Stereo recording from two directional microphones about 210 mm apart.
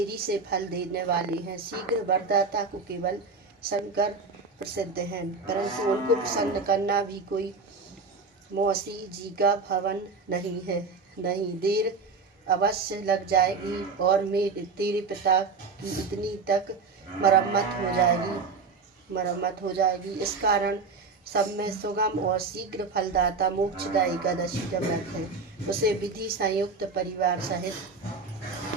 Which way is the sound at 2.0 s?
45° right (ahead or behind).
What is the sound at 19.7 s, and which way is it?
A woman's voice, 50° right (ahead or behind).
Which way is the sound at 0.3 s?
50° right (ahead or behind).